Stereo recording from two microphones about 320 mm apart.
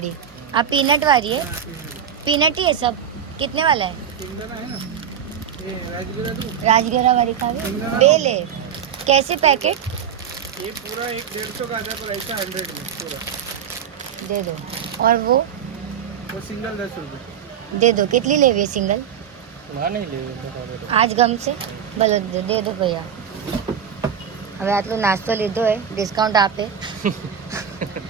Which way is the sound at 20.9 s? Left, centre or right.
Centre.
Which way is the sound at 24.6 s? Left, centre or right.
Centre.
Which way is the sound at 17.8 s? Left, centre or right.
Right.